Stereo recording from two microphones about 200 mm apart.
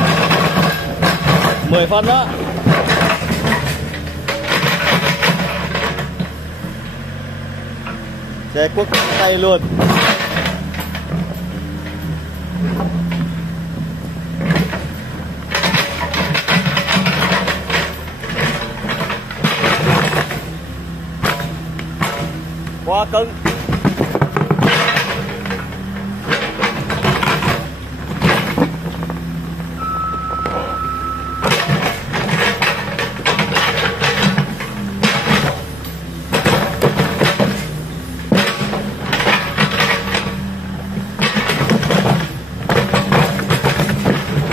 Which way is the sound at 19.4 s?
10° left (ahead or behind).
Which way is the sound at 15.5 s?
10° right (ahead or behind).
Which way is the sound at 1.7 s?
25° right (ahead or behind).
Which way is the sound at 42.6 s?
5° left (ahead or behind).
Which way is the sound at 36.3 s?
Centre (ahead or behind).